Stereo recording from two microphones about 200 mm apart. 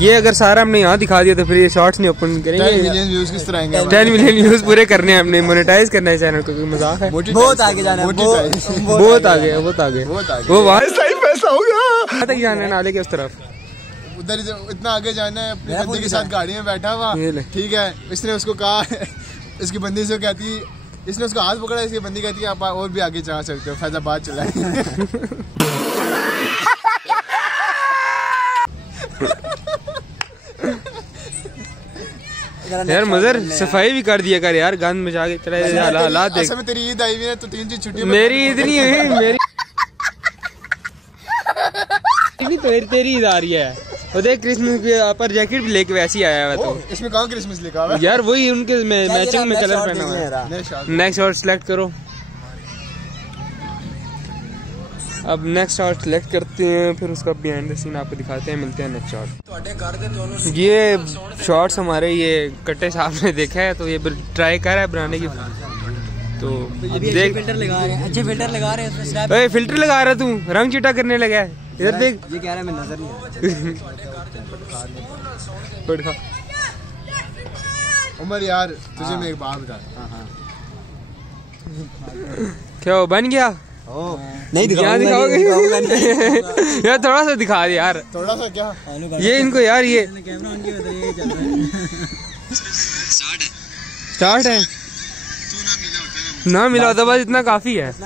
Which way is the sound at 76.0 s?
50° right (ahead or behind).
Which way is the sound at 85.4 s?
10° right (ahead or behind).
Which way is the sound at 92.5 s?
Centre (ahead or behind).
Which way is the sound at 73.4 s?
10° right (ahead or behind).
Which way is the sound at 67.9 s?
10° right (ahead or behind).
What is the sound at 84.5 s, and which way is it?
Speech, 25° right (ahead or behind).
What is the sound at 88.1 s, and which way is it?
Speech, 25° left (ahead or behind).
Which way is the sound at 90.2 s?
70° left (ahead or behind).